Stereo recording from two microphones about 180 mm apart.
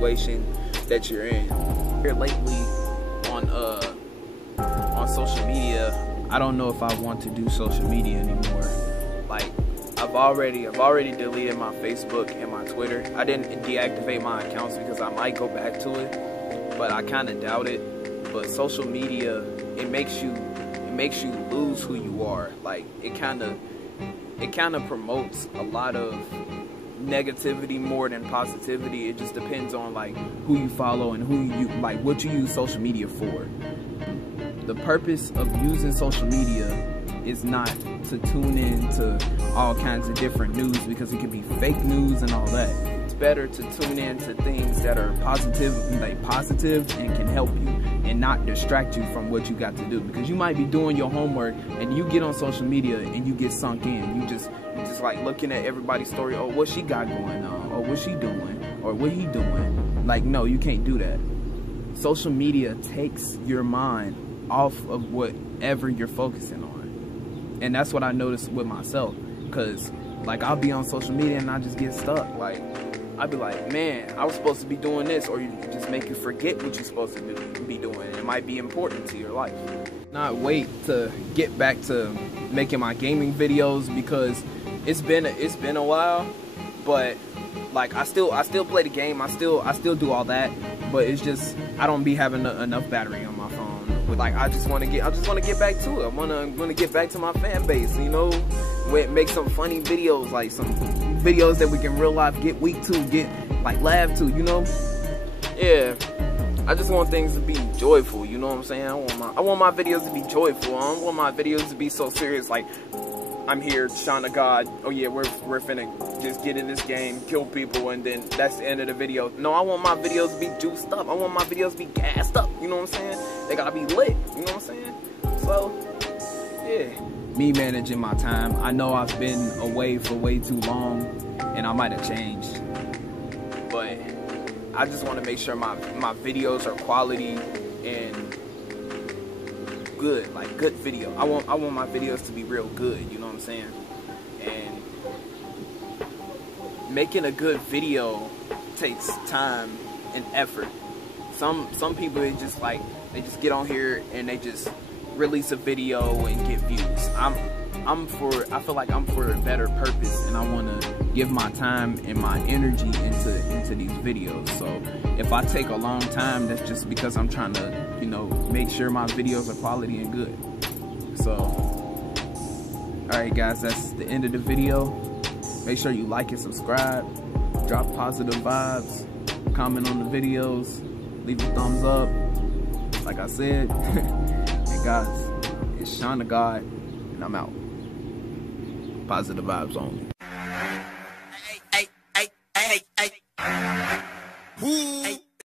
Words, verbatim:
situation that you're in. Here lately on uh on social media, I don't know if I want to do social media anymore. Like I've already I've already deleted my Facebook and my Twitter. I didn't deactivate my accounts because I might go back to it, but I kind of doubt it. But social media, it makes you it makes you lose who you are. Like it kind of it kind of promotes a lot of negativity more than positivity. It just depends on like who you follow and who you like what you use social media for. The purpose of using social media is not to tune in to all kinds of different news, because it could be fake news and all that. It's better to tune in to things that are positive, like positive and can help you and not distract you from what you got to do. Because you might be doing your homework and you get on social media and you get sunk in. You just you just like looking at everybody's story. Oh, what she got going on, or what she doing, or what he doing. Like, no, you can't do that. Social media takes your mind off of whatever you're focusing on. And that's what I noticed with myself. Because like I'll be on social media and I just get stuck. Like I'll be like, man, I was supposed to be doing this, or you just make you forget what you're supposed to do, be doing. It might be important to your life. Not wait to get back to making my gaming videos, because it's been a, it's been a while, but like I still I still play the game. I still I still do all that, but it's just I don't be having a, enough battery on my phone. Like I just want to get I just want to get back to it. I want to want to get back to my fan base, you know, make some funny videos, like some videos that we can real life get weak to, get like laugh to, you know. Yeah, I just want things to be joyful, you know what I'm saying? I want my I want my videos to be joyful. I don't want my videos to be so serious, like I'm here, Shaun of God. Oh yeah, we're we're finna just get in this game, kill people, and then that's the end of the video. No, I want my videos to be juiced up. I want my videos to be gassed up. You know what I'm saying? They gotta be lit. You know what I'm saying? So, yeah. Me managing my time. I know I've been away for way too long, and I might have changed, but I just want to make sure my my videos are quality and good, like good video. I want I want my videos to be real good, you know what I'm saying? And making a good video takes time and effort. Some some people, they just like they just get on here and they just release a video and get views. I'm I'm for I feel like I'm for a better purpose, and I want to give my time and my energy into into these videos. So if I take a long time, that's just because I'm trying to, you know, make sure my videos are quality and good. So alright guys, that's the end of the video. Make sure you like and subscribe, drop positive vibes, comment on the videos, leave a thumbs up. Like I said, and guys, it's Shaun of God, and I'm out. Positive vibes only. Hey, hey, hey, hey, hey. Who?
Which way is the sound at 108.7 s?
5° left (ahead or behind).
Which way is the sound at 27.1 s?
10° left (ahead or behind).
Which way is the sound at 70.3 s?
10° left (ahead or behind).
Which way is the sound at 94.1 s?
5° left (ahead or behind).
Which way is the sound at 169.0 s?
Centre (ahead or behind).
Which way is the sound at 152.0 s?
10° left (ahead or behind).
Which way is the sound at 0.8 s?
5° left (ahead or behind).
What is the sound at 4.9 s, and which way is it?
Speech, centre (ahead or behind).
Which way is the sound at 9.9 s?
5° left (ahead or behind).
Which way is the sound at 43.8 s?
10° left (ahead or behind).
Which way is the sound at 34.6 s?
5° left (ahead or behind).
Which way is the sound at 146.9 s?
10° left (ahead or behind).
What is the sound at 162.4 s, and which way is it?
Speech, 15° left (ahead or behind).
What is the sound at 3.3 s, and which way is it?
Music, centre (ahead or behind).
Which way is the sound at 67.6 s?
5° left (ahead or behind).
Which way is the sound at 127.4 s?
5° left (ahead or behind).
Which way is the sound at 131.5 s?
10° left (ahead or behind).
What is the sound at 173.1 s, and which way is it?
Speech, 5° left (ahead or behind).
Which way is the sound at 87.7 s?
5° left (ahead or behind).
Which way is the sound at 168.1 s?
10° left (ahead or behind).